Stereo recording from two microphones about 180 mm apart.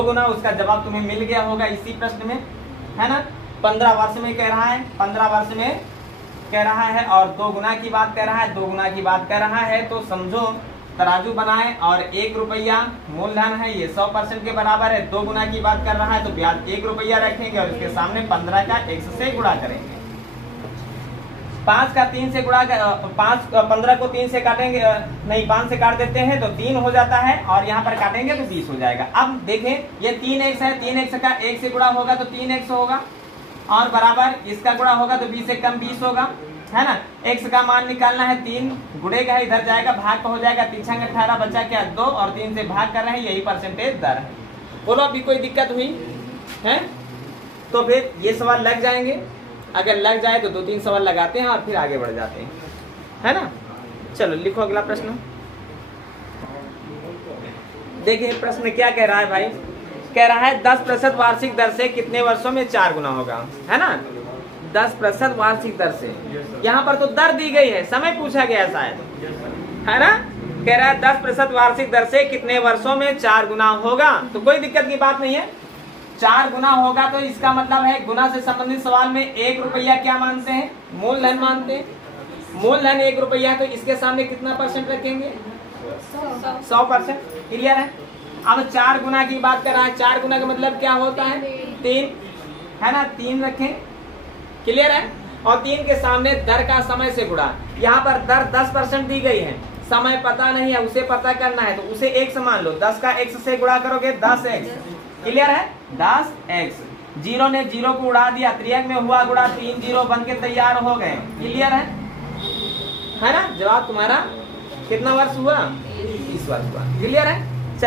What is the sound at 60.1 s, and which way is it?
A woman's voice, centre (ahead or behind).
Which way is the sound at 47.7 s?
15° right (ahead or behind).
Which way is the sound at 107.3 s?
10° right (ahead or behind).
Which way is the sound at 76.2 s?
15° right (ahead or behind).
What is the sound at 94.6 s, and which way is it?
A woman's voice, 35° right (ahead or behind).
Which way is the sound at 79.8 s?
20° right (ahead or behind).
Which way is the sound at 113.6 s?
25° right (ahead or behind).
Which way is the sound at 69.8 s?
Centre (ahead or behind).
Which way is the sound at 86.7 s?
20° right (ahead or behind).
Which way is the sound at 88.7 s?
10° right (ahead or behind).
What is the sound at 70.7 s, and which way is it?
A woman's voice, 5° left (ahead or behind).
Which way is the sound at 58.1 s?
20° right (ahead or behind).